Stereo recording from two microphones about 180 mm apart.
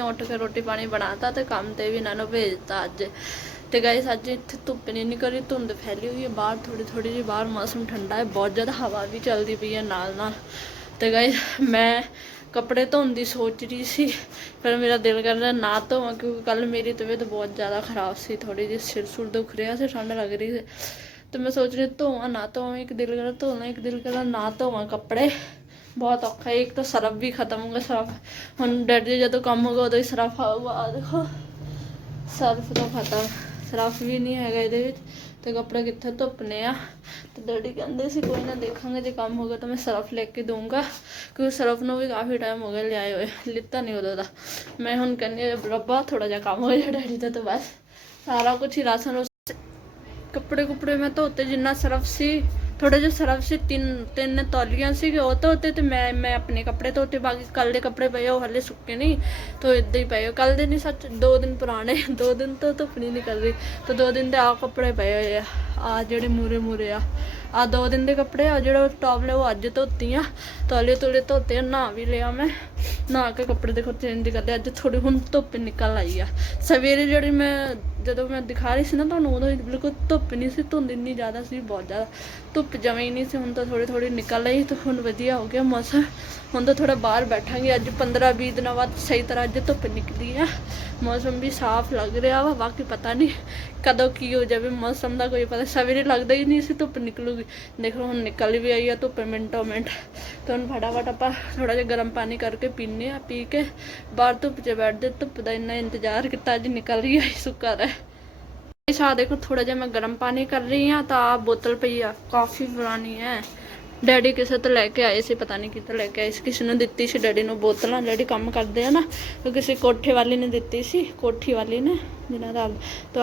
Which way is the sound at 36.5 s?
10° right (ahead or behind).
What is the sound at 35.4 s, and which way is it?
A woman's voice, 25° right (ahead or behind).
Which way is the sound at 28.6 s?
10° left (ahead or behind).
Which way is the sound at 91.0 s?
5° right (ahead or behind).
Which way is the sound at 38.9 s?
5° right (ahead or behind).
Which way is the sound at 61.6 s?
Centre (ahead or behind).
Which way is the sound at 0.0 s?
5° right (ahead or behind).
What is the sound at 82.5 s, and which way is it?
A woman's voice, centre (ahead or behind).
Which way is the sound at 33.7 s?
15° right (ahead or behind).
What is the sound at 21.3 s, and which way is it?
A woman's voice, centre (ahead or behind).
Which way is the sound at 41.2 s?
Centre (ahead or behind).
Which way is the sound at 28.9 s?
Centre (ahead or behind).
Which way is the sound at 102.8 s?
Centre (ahead or behind).